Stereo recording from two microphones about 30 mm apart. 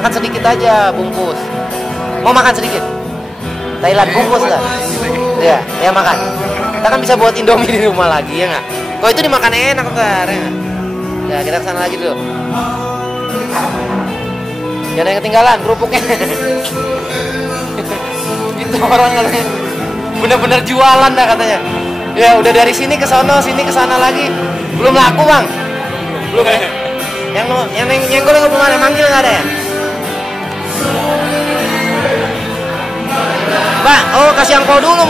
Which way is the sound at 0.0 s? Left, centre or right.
Centre.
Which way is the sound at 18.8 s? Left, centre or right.
Centre.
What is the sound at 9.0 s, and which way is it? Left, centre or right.
Speech, centre.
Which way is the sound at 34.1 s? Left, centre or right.
Right.